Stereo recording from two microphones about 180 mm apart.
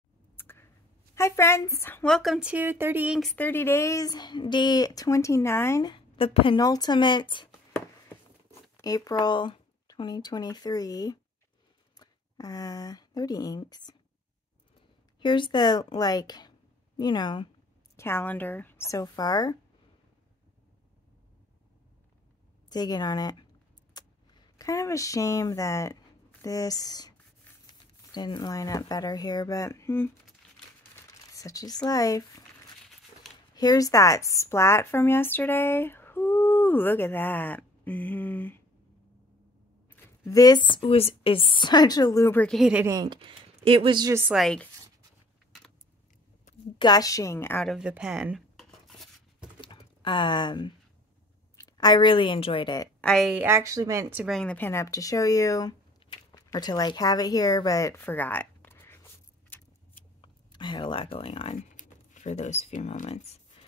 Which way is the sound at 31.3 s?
20° left (ahead or behind).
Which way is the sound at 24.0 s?
20° left (ahead or behind).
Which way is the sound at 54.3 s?
10° left (ahead or behind).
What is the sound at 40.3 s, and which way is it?
A woman's voice, 20° left (ahead or behind).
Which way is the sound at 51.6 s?
20° left (ahead or behind).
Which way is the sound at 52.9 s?
5° left (ahead or behind).